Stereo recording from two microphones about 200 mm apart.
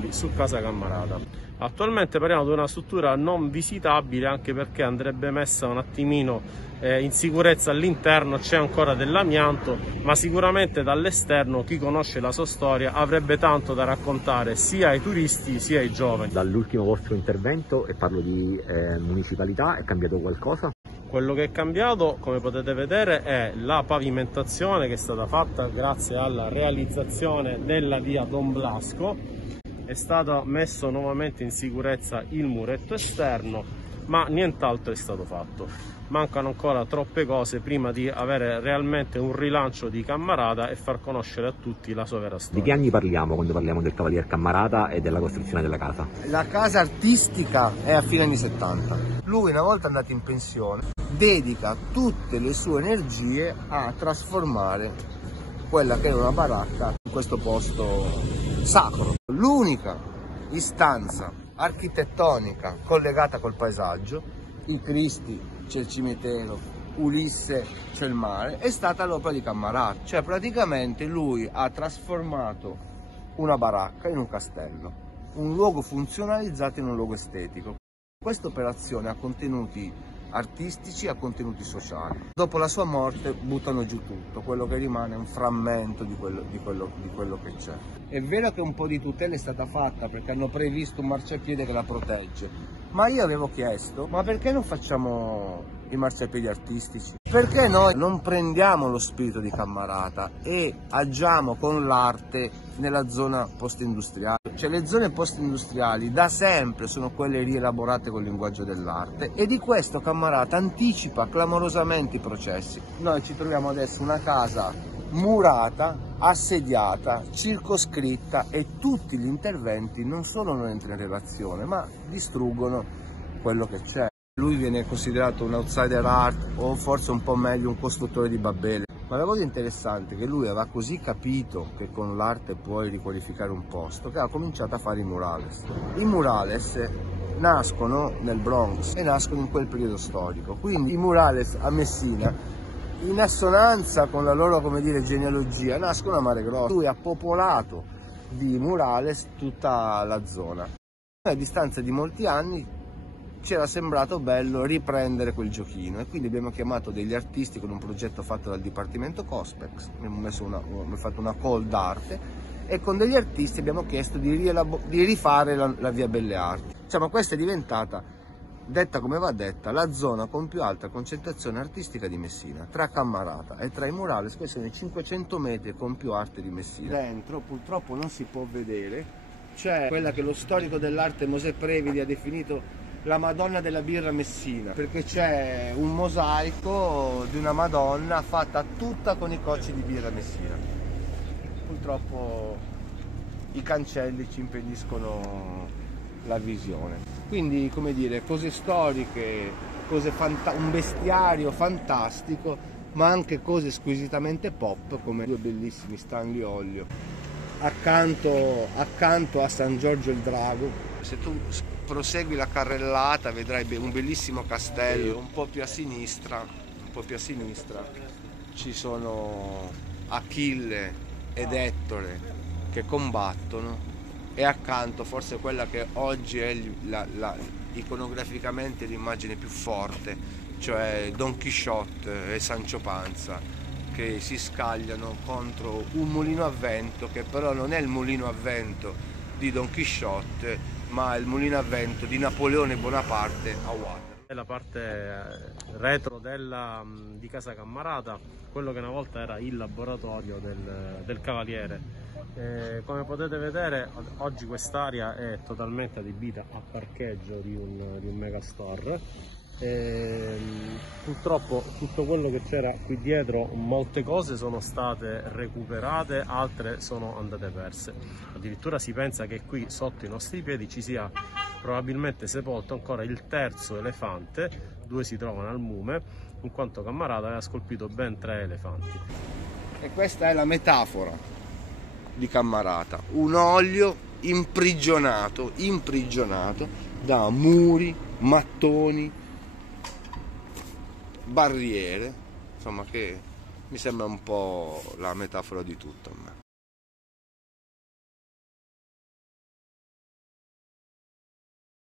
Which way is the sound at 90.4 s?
30° right (ahead or behind).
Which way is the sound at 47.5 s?
15° right (ahead or behind).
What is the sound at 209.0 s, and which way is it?
Speech, 45° right (ahead or behind).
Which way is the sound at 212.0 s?
15° left (ahead or behind).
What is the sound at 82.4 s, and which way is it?
A man's voice, 15° right (ahead or behind).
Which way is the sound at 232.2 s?
5° left (ahead or behind).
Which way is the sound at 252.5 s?
15° right (ahead or behind).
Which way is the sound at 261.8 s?
30° right (ahead or behind).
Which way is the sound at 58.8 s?
20° right (ahead or behind).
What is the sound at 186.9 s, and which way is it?
Speech, 5° right (ahead or behind).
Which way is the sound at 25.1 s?
15° right (ahead or behind).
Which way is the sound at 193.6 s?
20° left (ahead or behind).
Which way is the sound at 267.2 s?
Centre (ahead or behind).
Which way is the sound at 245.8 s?
15° right (ahead or behind).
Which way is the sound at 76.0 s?
15° right (ahead or behind).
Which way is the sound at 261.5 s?
15° right (ahead or behind).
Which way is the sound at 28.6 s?
15° right (ahead or behind).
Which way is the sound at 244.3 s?
Centre (ahead or behind).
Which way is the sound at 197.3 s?
30° right (ahead or behind).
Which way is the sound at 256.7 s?
50° right (ahead or behind).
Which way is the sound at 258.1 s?
50° right (ahead or behind).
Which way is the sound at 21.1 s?
Centre (ahead or behind).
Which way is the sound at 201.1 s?
35° right (ahead or behind).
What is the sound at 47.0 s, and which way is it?
Speech, 25° right (ahead or behind).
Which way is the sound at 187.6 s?
10° left (ahead or behind).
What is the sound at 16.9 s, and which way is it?
Speech, 15° left (ahead or behind).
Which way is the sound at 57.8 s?
30° right (ahead or behind).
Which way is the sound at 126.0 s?
15° right (ahead or behind).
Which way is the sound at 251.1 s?
Centre (ahead or behind).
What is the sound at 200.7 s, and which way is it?
Speech, 10° right (ahead or behind).